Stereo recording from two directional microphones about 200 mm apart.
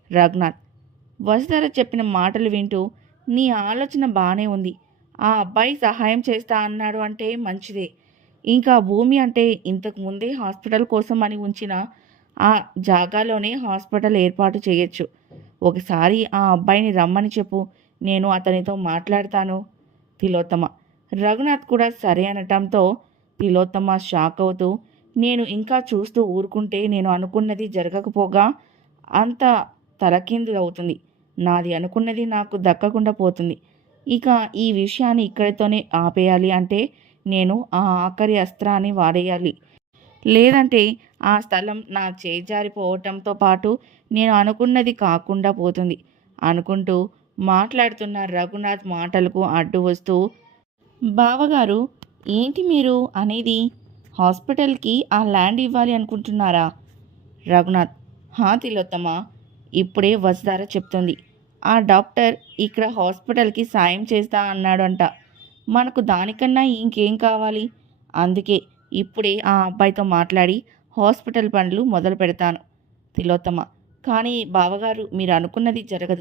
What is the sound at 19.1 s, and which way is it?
A woman's voice, 40° right (ahead or behind).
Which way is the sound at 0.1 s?
40° right (ahead or behind).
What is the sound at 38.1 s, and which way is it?
A woman's voice, 35° right (ahead or behind).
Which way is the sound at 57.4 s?
40° right (ahead or behind).